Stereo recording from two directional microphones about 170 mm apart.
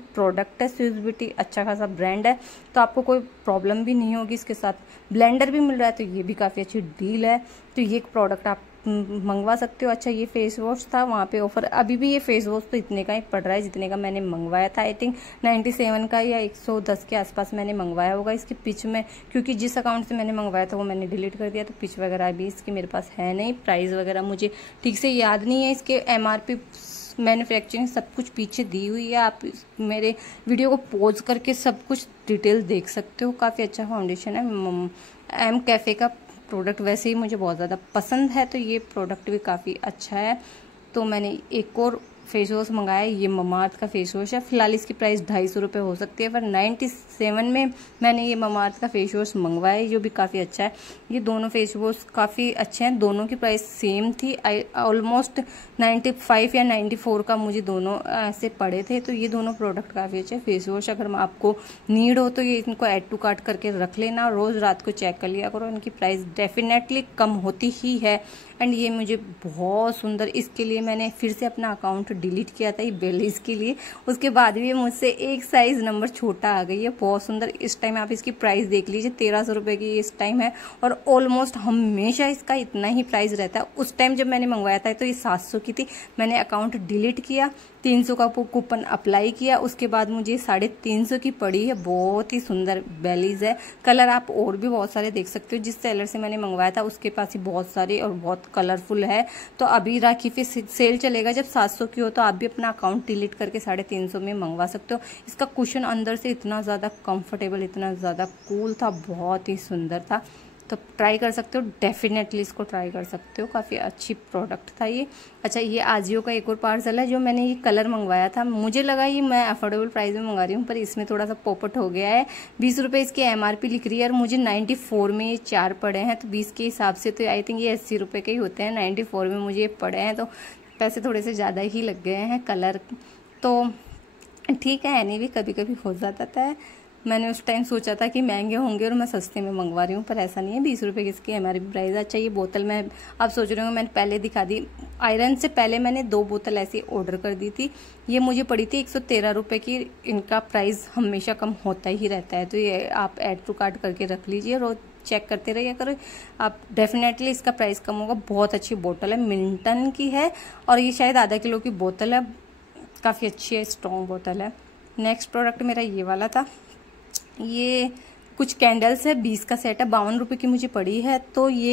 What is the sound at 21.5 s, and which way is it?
A woman's voice, 15° left (ahead or behind).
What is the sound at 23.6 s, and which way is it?
A woman's voice, 40° left (ahead or behind).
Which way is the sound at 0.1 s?
20° left (ahead or behind).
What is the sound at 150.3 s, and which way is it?
A woman's voice, 15° left (ahead or behind).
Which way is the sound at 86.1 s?
15° left (ahead or behind).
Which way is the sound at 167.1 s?
15° left (ahead or behind).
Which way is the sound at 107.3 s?
15° left (ahead or behind).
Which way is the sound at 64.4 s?
20° left (ahead or behind).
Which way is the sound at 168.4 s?
15° left (ahead or behind).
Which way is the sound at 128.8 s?
15° left (ahead or behind).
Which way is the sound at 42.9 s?
20° left (ahead or behind).